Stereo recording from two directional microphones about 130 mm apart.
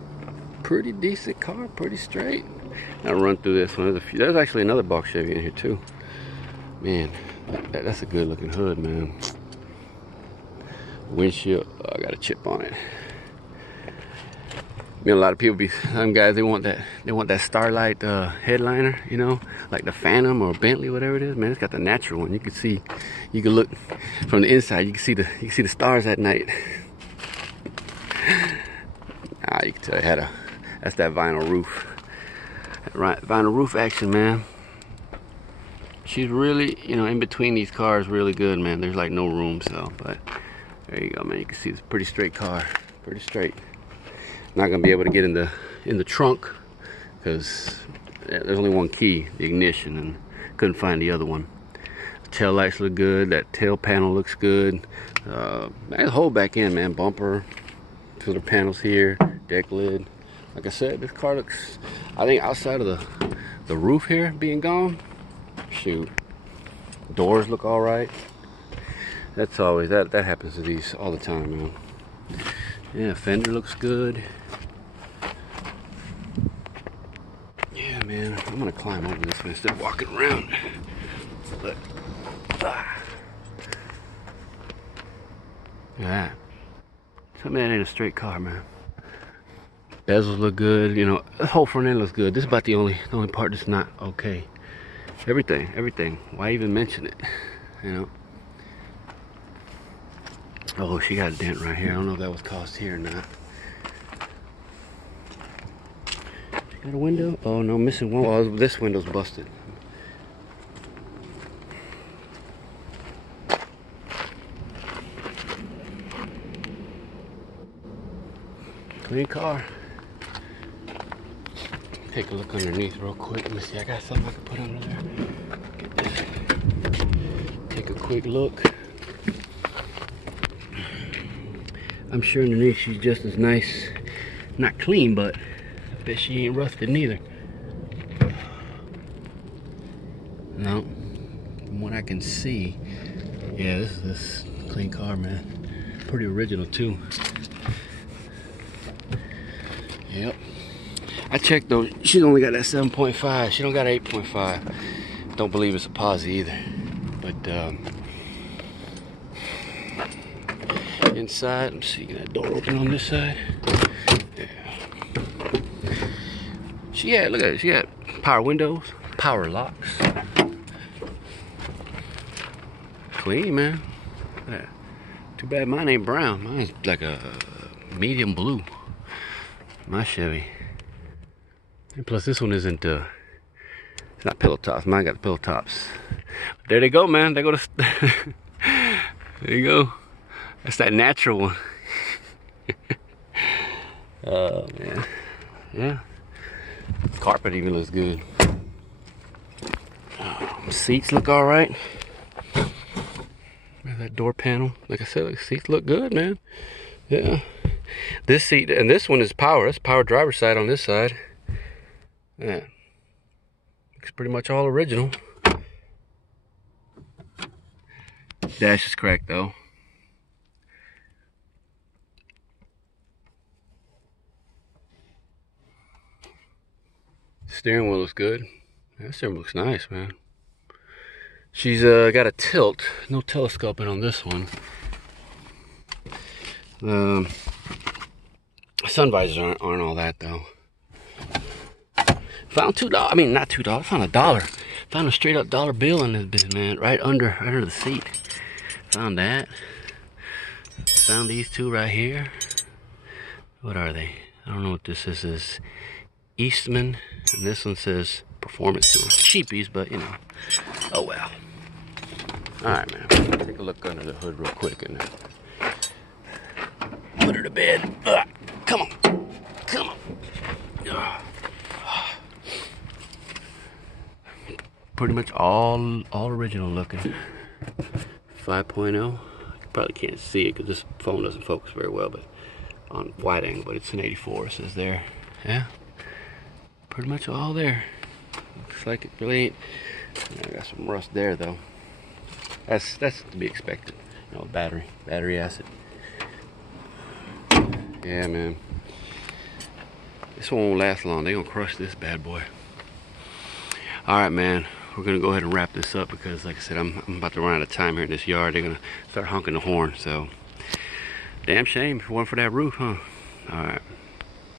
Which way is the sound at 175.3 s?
20° right (ahead or behind).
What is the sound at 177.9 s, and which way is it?
Speech, 30° right (ahead or behind).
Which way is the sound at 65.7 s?
35° right (ahead or behind).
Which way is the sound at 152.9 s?
40° right (ahead or behind).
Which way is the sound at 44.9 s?
20° right (ahead or behind).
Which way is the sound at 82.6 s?
15° right (ahead or behind).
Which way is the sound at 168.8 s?
30° right (ahead or behind).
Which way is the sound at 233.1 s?
55° right (ahead or behind).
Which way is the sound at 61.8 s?
40° right (ahead or behind).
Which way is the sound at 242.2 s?
40° right (ahead or behind).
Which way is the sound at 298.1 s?
10° right (ahead or behind).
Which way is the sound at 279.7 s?
50° right (ahead or behind).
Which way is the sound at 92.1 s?
30° right (ahead or behind).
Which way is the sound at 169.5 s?
50° right (ahead or behind).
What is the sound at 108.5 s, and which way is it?
Speech, 25° right (ahead or behind).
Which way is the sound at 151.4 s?
15° right (ahead or behind).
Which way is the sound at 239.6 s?
35° right (ahead or behind).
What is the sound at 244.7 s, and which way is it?
Speech, 50° right (ahead or behind).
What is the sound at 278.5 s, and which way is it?
Speech, 35° right (ahead or behind).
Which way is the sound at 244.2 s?
20° right (ahead or behind).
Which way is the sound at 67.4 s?
15° right (ahead or behind).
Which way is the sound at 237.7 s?
20° right (ahead or behind).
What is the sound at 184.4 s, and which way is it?
Speech, 25° right (ahead or behind).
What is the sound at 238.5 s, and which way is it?
Speech, 55° right (ahead or behind).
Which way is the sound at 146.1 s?
30° left (ahead or behind).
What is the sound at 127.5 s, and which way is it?
Mechanisms, 90° right.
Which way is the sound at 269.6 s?
25° right (ahead or behind).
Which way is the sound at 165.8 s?
35° right (ahead or behind).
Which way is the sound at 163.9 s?
30° right (ahead or behind).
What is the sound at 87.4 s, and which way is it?
Speech, 20° right (ahead or behind).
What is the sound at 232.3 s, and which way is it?
Speech, 25° right (ahead or behind).